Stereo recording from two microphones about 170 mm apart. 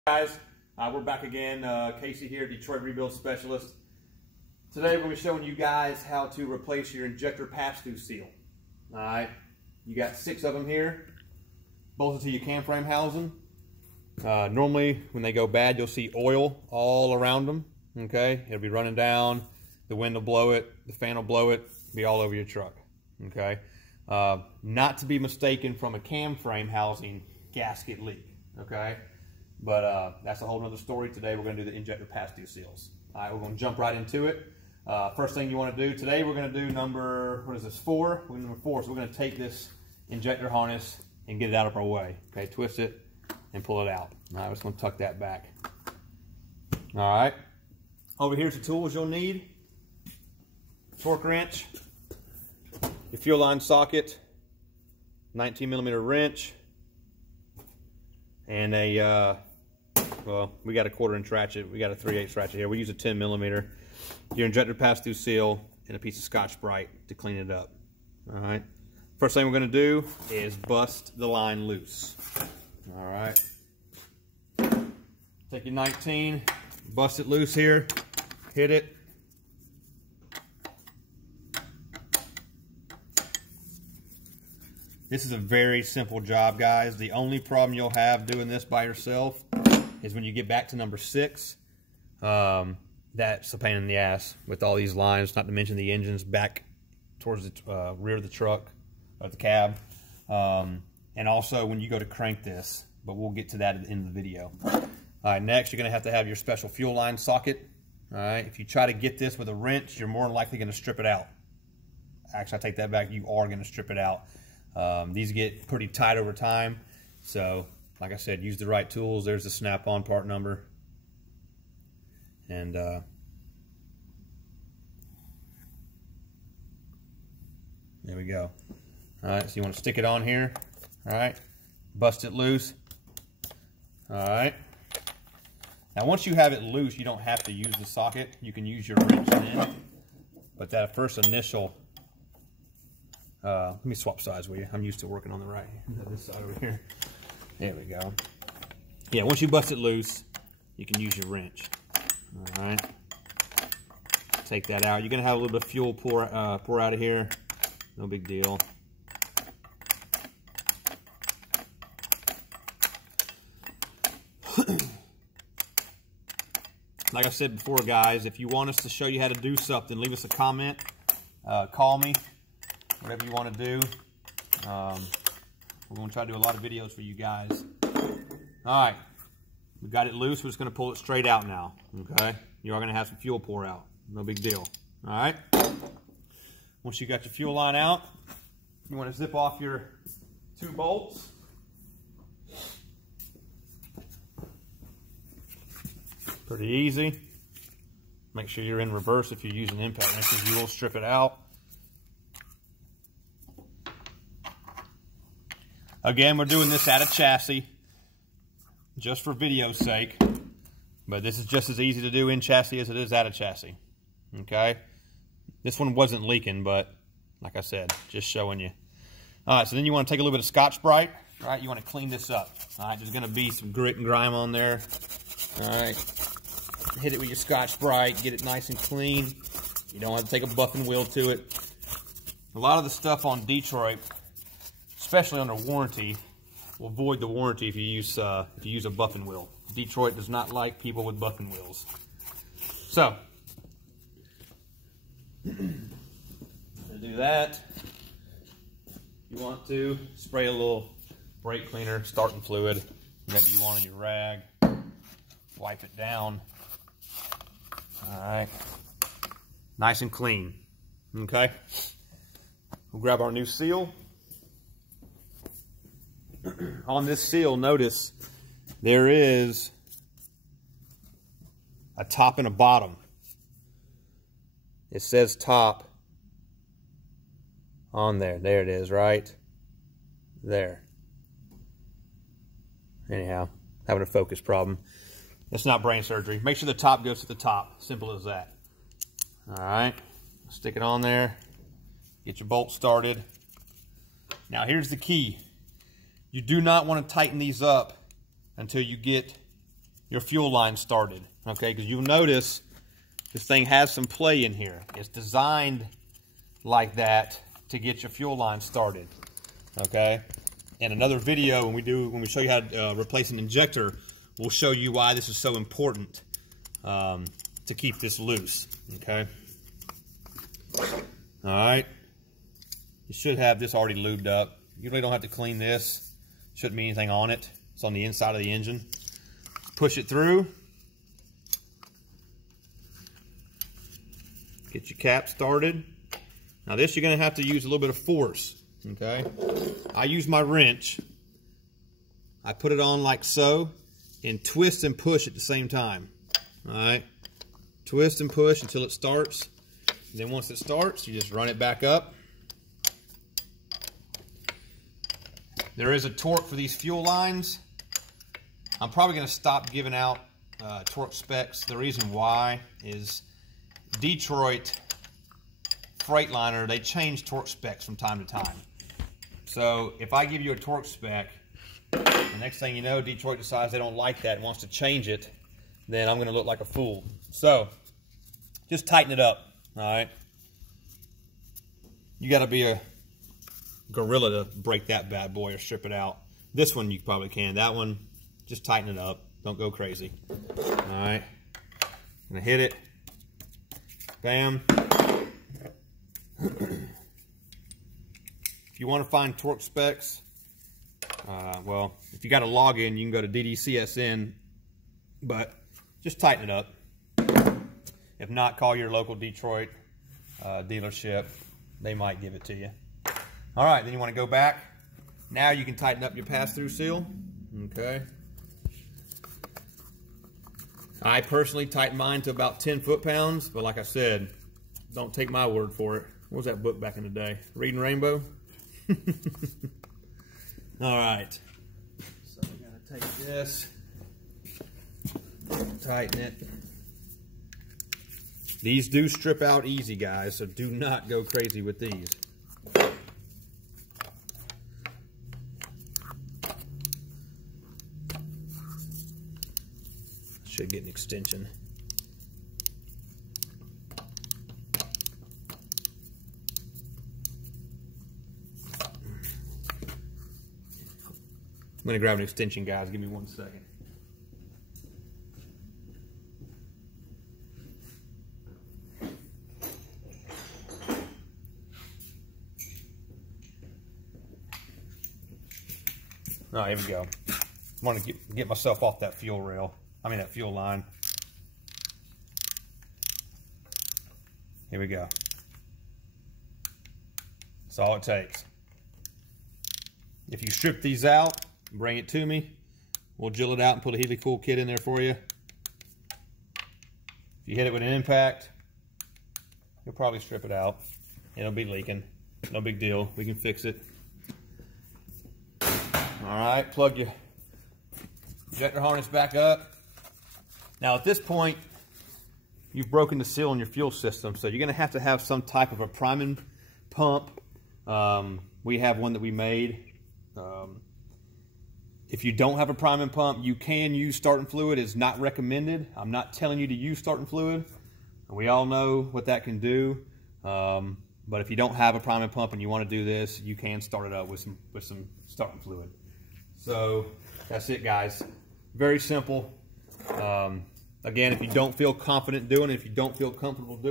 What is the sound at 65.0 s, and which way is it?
Speech, 85° right.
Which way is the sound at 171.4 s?
30° right (ahead or behind).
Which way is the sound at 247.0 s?
30° right (ahead or behind).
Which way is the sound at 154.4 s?
40° right (ahead or behind).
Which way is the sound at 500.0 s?
40° right (ahead or behind).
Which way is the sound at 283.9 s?
20° right (ahead or behind).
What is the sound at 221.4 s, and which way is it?
A man's voice, 30° right (ahead or behind).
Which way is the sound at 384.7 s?
60° right (ahead or behind).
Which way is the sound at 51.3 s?
55° right (ahead or behind).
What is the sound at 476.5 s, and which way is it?
Speech, 25° right (ahead or behind).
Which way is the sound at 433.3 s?
25° right (ahead or behind).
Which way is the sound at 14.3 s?
45° right (ahead or behind).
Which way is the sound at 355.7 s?
35° right (ahead or behind).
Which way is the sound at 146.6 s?
45° right (ahead or behind).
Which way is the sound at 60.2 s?
40° right (ahead or behind).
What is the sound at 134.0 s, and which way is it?
Speech, 75° right (ahead or behind).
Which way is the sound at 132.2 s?
70° right (ahead or behind).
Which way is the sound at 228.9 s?
40° right (ahead or behind).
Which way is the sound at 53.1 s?
35° right (ahead or behind).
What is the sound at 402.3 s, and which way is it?
Speech, 70° right (ahead or behind).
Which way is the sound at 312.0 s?
35° right (ahead or behind).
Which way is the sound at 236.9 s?
40° right (ahead or behind).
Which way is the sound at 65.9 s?
75° right (ahead or behind).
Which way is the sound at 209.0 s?
50° right (ahead or behind).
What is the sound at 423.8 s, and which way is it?
Speech, 45° right (ahead or behind).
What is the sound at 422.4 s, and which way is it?
A man's voice, 50° right (ahead or behind).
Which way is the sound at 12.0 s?
25° right (ahead or behind).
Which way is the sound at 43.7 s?
90° right.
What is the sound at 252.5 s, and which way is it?
Speech, 30° right (ahead or behind).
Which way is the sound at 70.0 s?
55° right (ahead or behind).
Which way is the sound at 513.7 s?
40° right (ahead or behind).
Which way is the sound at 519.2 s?
50° right (ahead or behind).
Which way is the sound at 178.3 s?
35° right (ahead or behind).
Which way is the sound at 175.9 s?
30° right (ahead or behind).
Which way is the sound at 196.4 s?
40° right (ahead or behind).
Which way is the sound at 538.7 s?
30° right (ahead or behind).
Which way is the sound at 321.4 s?
55° right (ahead or behind).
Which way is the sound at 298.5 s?
30° right (ahead or behind).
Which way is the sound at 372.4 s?
55° right (ahead or behind).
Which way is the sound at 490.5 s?
50° right (ahead or behind).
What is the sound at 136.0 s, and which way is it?
Speech, 60° right (ahead or behind).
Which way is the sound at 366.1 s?
35° right (ahead or behind).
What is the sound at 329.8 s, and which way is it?
Speech, 60° right (ahead or behind).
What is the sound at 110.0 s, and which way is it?
Speech, 55° right (ahead or behind).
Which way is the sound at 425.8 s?
45° right (ahead or behind).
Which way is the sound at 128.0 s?
55° right (ahead or behind).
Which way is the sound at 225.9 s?
15° right (ahead or behind).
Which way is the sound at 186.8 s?
40° right (ahead or behind).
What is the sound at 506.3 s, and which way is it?
A man's voice, 25° right (ahead or behind).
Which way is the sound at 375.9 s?
65° right (ahead or behind).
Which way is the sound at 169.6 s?
40° right (ahead or behind).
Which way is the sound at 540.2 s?
40° right (ahead or behind).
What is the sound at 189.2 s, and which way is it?
Speech, 15° right (ahead or behind).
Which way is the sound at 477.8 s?
45° right (ahead or behind).